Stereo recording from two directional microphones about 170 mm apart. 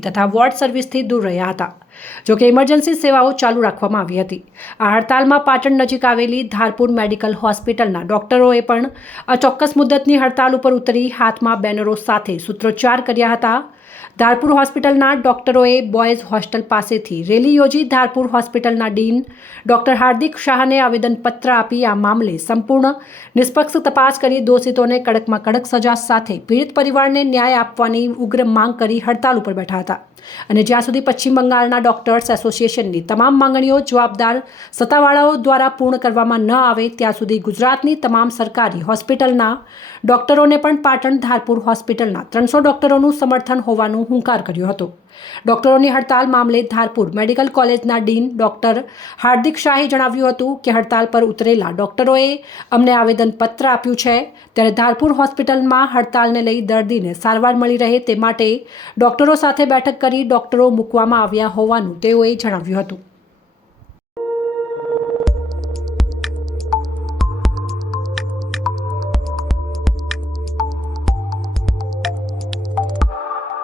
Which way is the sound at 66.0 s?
Centre (ahead or behind).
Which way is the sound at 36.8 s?
20° left (ahead or behind).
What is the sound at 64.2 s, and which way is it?
Music, 5° left (ahead or behind).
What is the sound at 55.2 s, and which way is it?
Speech, 20° left (ahead or behind).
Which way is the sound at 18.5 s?
10° left (ahead or behind).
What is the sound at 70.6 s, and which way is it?
Music, centre (ahead or behind).